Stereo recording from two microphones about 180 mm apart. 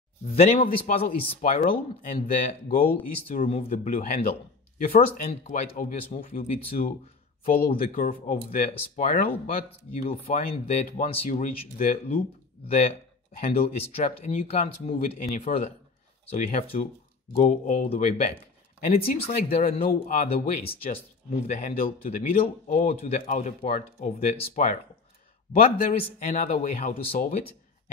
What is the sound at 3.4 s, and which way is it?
Speech, 35° left (ahead or behind).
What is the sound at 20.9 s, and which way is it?
Speech, 35° left (ahead or behind).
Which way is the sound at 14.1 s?
40° left (ahead or behind).